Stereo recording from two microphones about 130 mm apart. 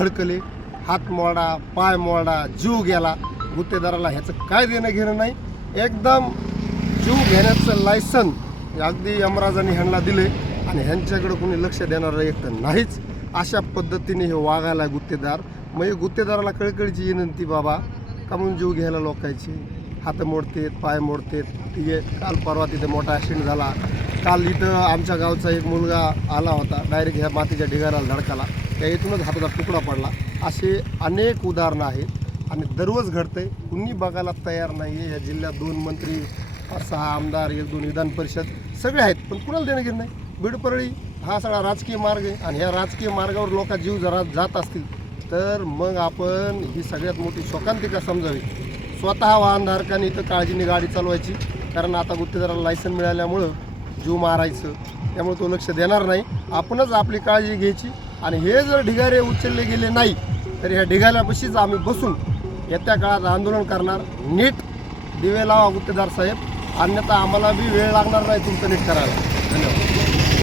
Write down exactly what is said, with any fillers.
धडकले, हात मोडा, पाय मोडा, जीव गेला. गुत्तेदाराला ह्याचं काय देणं घेणं नाही. एकदम जीव घेण्याचं लायसन अगदी यमराजांनी ह्यांना दिले आणि ह्यांच्याकडे कोणी लक्ष देणारं एक तर नाहीच. अशा पद्धतीने हे वागायला गुत्तेदार. म्हणजे गुत्तेदाराला कळकळीची विनंती, बाबा कमून जीव घ्यायला लोकांची, हात मोडतेत, पाय मोडतेत. ठीक आहे, काल परवा तिथे मोठा ॲक्सिडेंट झाला. काल इथं आमच्या गावचा एक मुलगा आला होता, डायरेक्ट ह्या मातीच्या ढिगाऱ्याला धडकाला, त्या इथूनच हाताचा तुकडा पडला. असे अनेक उदाहरणं आहेत आणि दररोज घडतंय. कुणी बघायला तयार नाही आहे. या जिल्ह्यात दोन मंत्री, सहा आमदार, एक दोन विधान परिषद सगळे आहेत, पण कुणाला देणं घेणं नाही. बीडपरळी हा सगळा राजकीय मार्ग आहे आणि ह्या राजकीय मार्गावर लोक जीव जरा जात असतील तर मग आपण ही सगळ्यात मोठी शोकांतिका समजावी. स्वतः वाहनधारकांनी इथं काळजीने गाडी चालवायची, कारण आता गुत्तेदाराला लायसन मिळाल्यामुळं जीव मारायचं, त्यामुळे तो लक्ष देणार नाही. आपणच आपली काळजी घ्यायची आणि हे जर ढिगारे उचलले गेले नाही तर ह्या ढिगाऱ्यापाशीच आम्ही बसून येत्या काळात आंदोलन करणार. नीट दिवे लावा गुत्तेदार साहेब, अन्यथा आम्हाला बी वेळ लागणार नाही तुमचं नीट करायला. धन्यवाद.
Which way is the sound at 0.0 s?
15° left (ahead or behind).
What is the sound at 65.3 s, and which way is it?
Speech, 40° left (ahead or behind).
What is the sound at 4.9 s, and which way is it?
Speech, 20° left (ahead or behind).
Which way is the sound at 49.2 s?
35° left (ahead or behind).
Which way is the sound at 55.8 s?
30° left (ahead or behind).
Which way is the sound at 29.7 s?
35° left (ahead or behind).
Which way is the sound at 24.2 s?
35° left (ahead or behind).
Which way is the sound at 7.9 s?
30° left (ahead or behind).